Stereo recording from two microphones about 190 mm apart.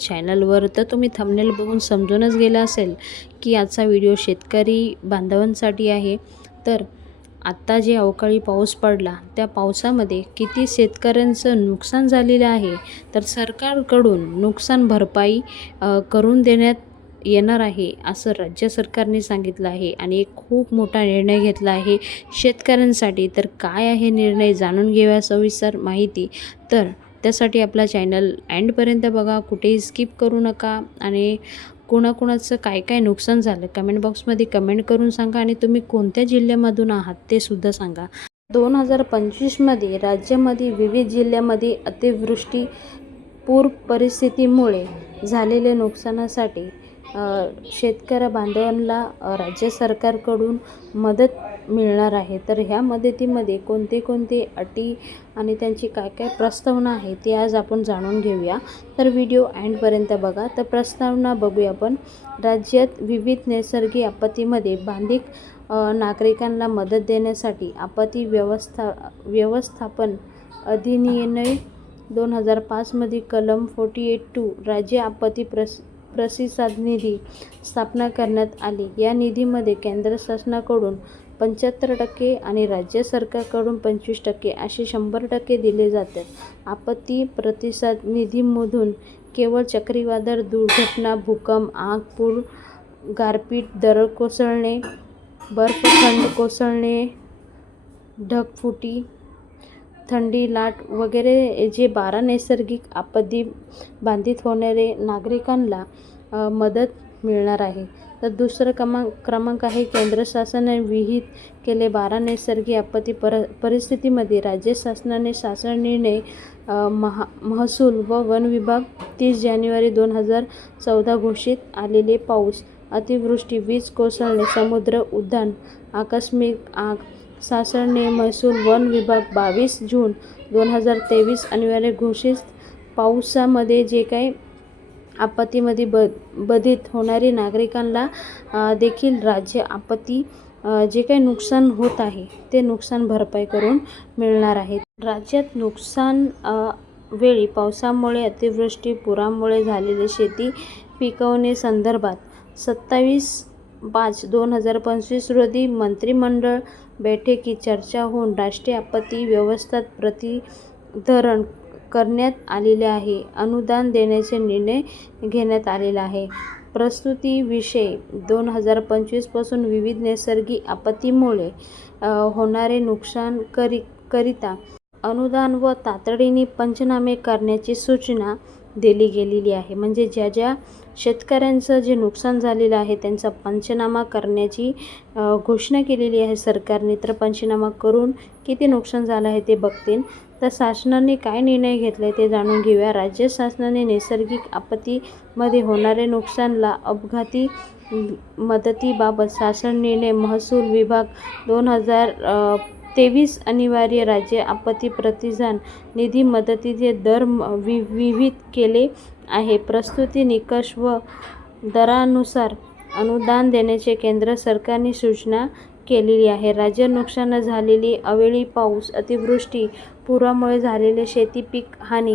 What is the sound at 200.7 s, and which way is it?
A woman's voice, 5° left (ahead or behind).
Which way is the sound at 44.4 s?
15° left (ahead or behind).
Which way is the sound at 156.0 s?
10° left (ahead or behind).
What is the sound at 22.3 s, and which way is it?
A woman's voice, 40° left (ahead or behind).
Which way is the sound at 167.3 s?
10° left (ahead or behind).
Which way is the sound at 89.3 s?
10° left (ahead or behind).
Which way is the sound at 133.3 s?
10° left (ahead or behind).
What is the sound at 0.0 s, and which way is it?
A woman's voice, 50° left (ahead or behind).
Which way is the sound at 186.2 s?
10° left (ahead or behind).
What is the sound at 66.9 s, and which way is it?
A woman's voice, 15° left (ahead or behind).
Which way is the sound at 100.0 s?
10° left (ahead or behind).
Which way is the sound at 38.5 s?
15° left (ahead or behind).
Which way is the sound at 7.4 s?
50° left (ahead or behind).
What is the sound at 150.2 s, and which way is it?
A woman's voice, 5° left (ahead or behind).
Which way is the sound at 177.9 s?
5° left (ahead or behind).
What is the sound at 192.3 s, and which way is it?
A woman's voice, 5° left (ahead or behind).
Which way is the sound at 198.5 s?
5° left (ahead or behind).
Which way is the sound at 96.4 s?
10° left (ahead or behind).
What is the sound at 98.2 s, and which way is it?
A woman's voice, 10° left (ahead or behind).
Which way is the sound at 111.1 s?
10° left (ahead or behind).